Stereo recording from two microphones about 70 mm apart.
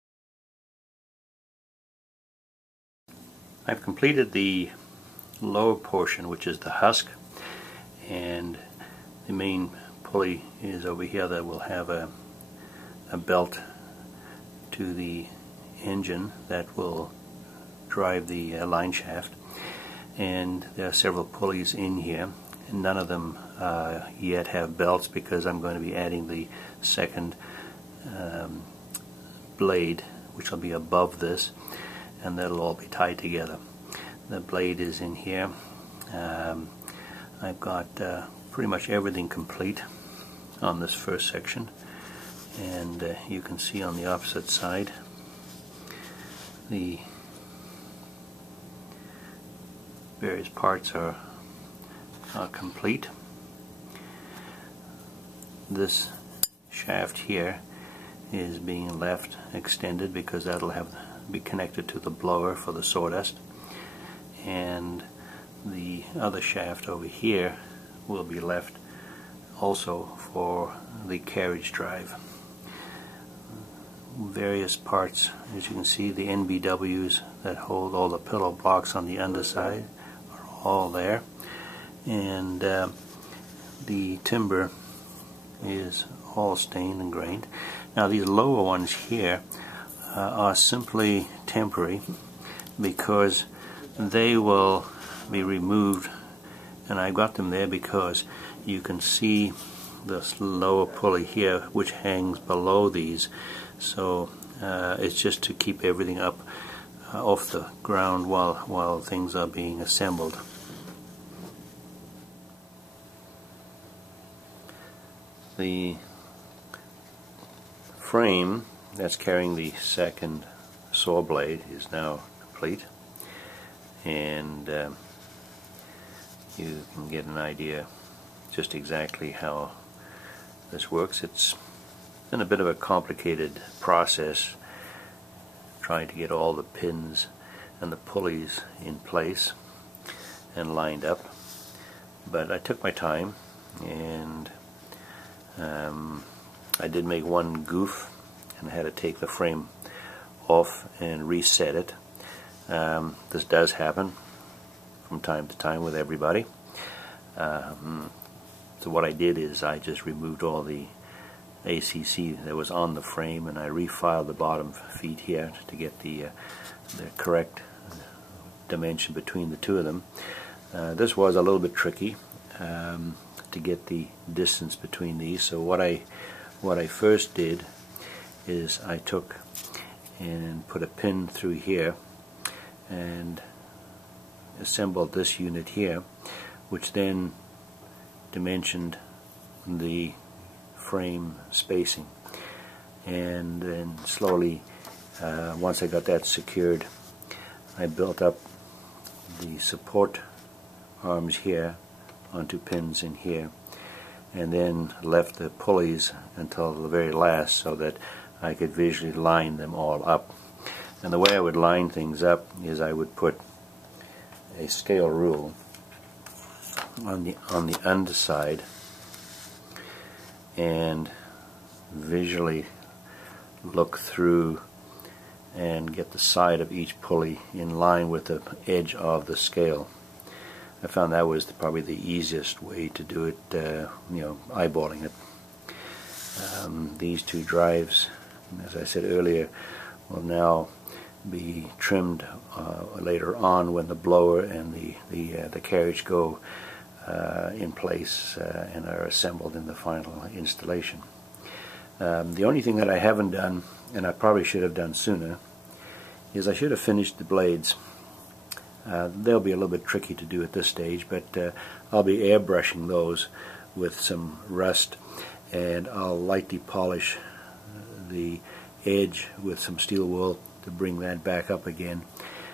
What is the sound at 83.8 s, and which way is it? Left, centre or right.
Speech, right.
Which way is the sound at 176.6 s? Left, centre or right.
Centre.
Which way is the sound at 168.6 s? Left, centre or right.
Right.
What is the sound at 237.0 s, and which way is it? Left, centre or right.
Speech, right.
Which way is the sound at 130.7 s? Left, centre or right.
Right.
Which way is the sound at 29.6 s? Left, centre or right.
Right.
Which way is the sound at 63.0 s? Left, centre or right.
Right.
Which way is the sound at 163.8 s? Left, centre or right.
Right.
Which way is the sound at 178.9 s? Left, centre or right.
Right.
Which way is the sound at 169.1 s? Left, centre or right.
Centre.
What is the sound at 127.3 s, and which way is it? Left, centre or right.
Speech, right.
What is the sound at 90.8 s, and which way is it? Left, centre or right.
Speech, right.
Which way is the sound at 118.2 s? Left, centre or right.
Right.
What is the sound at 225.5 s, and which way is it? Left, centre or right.
Speech, centre.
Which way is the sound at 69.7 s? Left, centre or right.
Centre.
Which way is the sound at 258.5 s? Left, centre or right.
Right.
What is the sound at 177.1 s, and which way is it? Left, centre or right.
Speech, right.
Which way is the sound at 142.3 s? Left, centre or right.
Right.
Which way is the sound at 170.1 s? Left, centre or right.
Right.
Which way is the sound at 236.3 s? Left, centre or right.
Centre.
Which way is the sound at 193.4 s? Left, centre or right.
Right.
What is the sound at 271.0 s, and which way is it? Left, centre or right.
Speech, right.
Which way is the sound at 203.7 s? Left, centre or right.
Right.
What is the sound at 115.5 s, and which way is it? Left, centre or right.
Speech, right.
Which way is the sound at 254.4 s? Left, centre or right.
Right.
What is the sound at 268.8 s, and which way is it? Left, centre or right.
Speech, right.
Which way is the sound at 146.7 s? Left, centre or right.
Right.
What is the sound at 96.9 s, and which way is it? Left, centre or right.
Speech, right.